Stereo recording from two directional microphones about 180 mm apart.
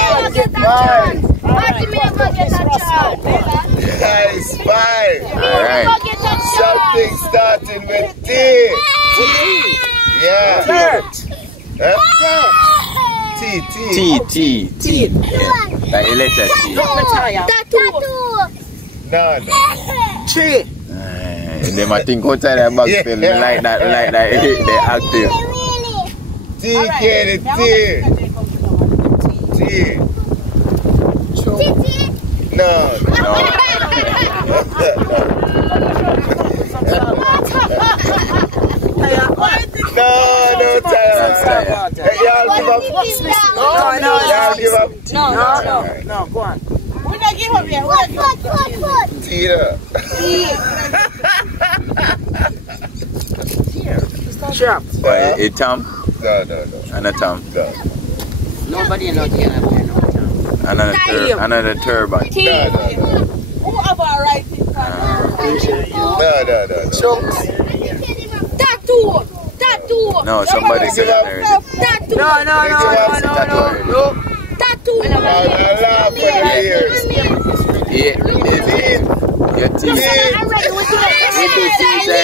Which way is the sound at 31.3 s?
25° right (ahead or behind).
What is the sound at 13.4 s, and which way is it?
Speech, 55° right (ahead or behind).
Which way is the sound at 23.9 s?
15° left (ahead or behind).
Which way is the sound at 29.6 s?
60° right (ahead or behind).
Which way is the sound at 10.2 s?
60° right (ahead or behind).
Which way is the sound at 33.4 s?
55° right (ahead or behind).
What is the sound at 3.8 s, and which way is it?
Speech, 60° right (ahead or behind).